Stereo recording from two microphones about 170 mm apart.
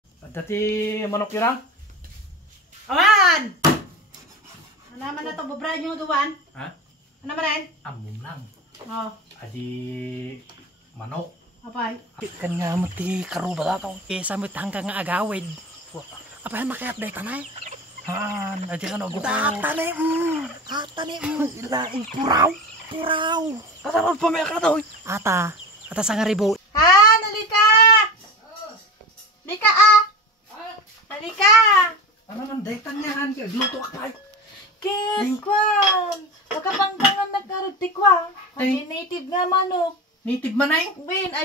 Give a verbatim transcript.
Dati manok yun ang? Awan! Ano naman na ito? Bubrahan yung duwan? Ha? Ano naman rin? Amom lang. Oo. Adi manok. Apay? Kan nga mo ti karuba dato. Eh samit hanggang nga agawid. Apay makayat day tanay? Haan, adi ka no. Datane, mm. Atane, mm. Ilaing puraw. Puraw. Kasarap pa may akataw. Ata. Ata sa nga ribo. Han, halika! Halika ah! Halika! Ano nang daytan niya, Han? Gluto ka pa eh. Kit, Kwan! Magkabanggangan nagkarugti, Kwan. Native nga manok. Native man ay? Win,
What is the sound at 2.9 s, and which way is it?
Speech, centre (ahead or behind).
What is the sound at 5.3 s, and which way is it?
Speech, 5° left (ahead or behind).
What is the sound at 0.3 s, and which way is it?
Speech, 15° left (ahead or behind).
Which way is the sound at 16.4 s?
10° right (ahead or behind).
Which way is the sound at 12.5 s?
15° right (ahead or behind).